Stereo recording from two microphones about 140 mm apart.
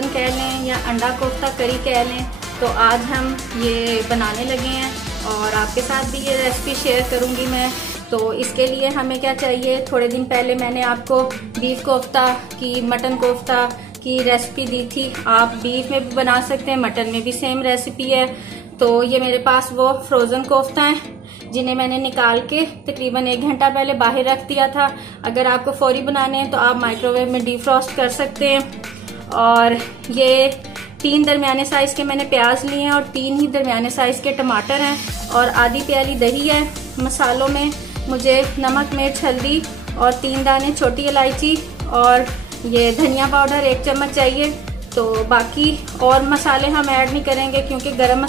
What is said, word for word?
कह लें या अंडा कोफ्ता करी कह लें, तो आज हम ये बनाने लगे हैं और आपके साथ भी ये रेसिपी शेयर करूंगी मैं। तो इसके लिए हमें क्या चाहिए, थोड़े दिन पहले मैंने आपको बीफ कोफ्ता की, मटन कोफ्ता की रेसिपी दी थी। आप बीफ में भी बना सकते हैं, मटन में भी सेम रेसिपी है। तो ये मेरे पास वो फ्रोज़न कोफ्ता हैं जिन्हें मैंने निकाल के तकरीबन एक घंटा पहले बाहर रख दिया था। अगर आपको फौरी बनाने हैं तो आप माइक्रोवेव में डीफ्रॉस्ट कर सकते हैं। और ये तीन दरमियाने साइज के मैंने प्याज लिए हैं और तीन ही दरमियाने साइज के टमाटर हैं और आधी प्याली दही है। मसालों में मुझे नमक, मिर्च, हल्दी और तीन दाने छोटी इलायची और ये धनिया पाउडर एक चम्मच चाहिए। तो बाकी और मसाले हम ऐड नहीं करेंगे क्योंकि गरम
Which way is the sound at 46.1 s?
20° right (ahead or behind).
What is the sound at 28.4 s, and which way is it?
Speech, centre (ahead or behind).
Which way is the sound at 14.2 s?
20° right (ahead or behind).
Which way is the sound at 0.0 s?
Centre (ahead or behind).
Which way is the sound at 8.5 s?
20° right (ahead or behind).